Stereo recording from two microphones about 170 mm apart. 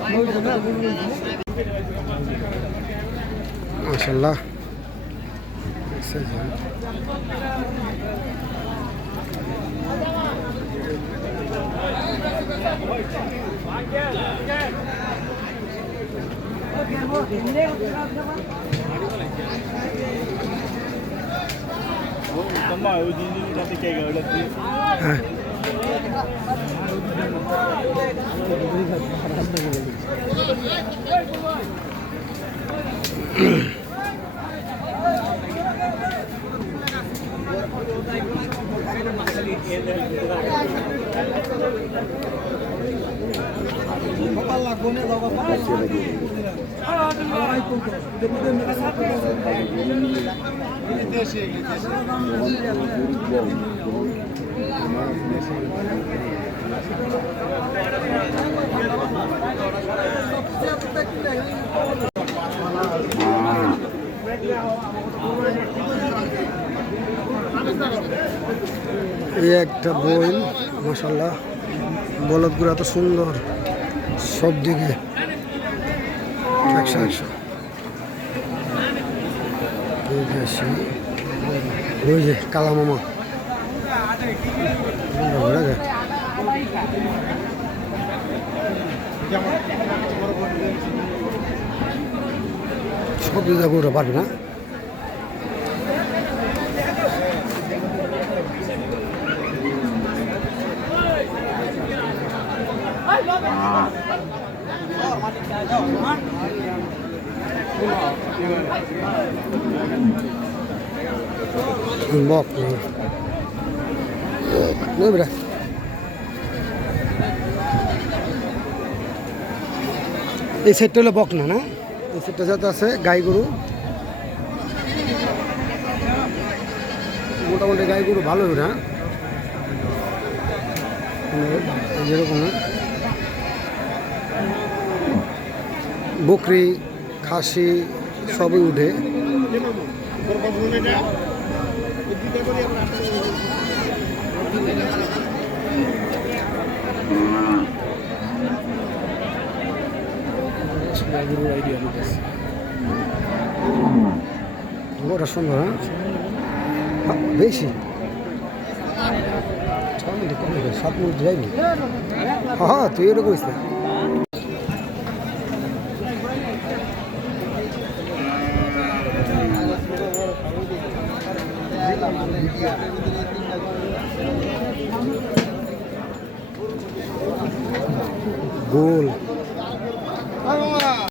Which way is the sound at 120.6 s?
30° right (ahead or behind).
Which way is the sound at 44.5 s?
45° right (ahead or behind).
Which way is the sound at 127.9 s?
Centre (ahead or behind).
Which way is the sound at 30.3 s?
85° right.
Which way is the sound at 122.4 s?
20° right (ahead or behind).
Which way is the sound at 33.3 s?
40° right (ahead or behind).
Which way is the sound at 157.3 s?
20° right (ahead or behind).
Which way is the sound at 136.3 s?
25° right (ahead or behind).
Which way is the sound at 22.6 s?
55° left (ahead or behind).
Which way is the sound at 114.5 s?
30° right (ahead or behind).